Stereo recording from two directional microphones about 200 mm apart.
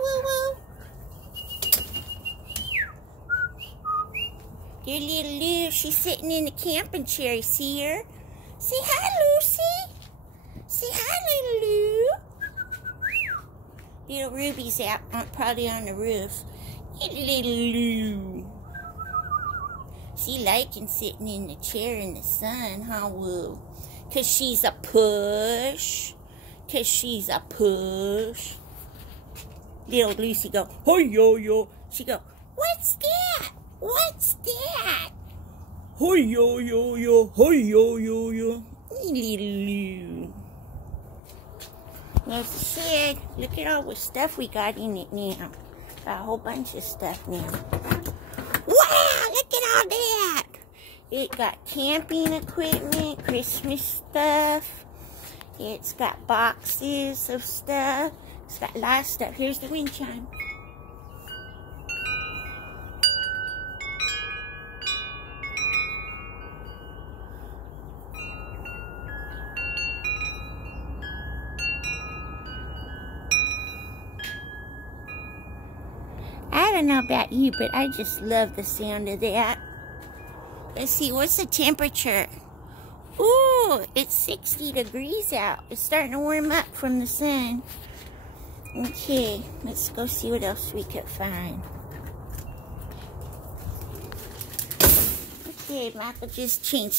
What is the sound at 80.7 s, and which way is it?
Speech, 40° right (ahead or behind).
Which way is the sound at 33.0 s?
65° right (ahead or behind).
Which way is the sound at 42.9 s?
40° right (ahead or behind).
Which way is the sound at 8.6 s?
40° right (ahead or behind).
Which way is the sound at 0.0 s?
20° right (ahead or behind).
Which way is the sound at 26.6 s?
75° right (ahead or behind).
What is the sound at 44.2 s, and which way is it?
Speech, 10° right (ahead or behind).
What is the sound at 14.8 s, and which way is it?
A woman's voice, 45° right (ahead or behind).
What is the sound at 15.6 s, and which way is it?
A woman's voice, 55° right (ahead or behind).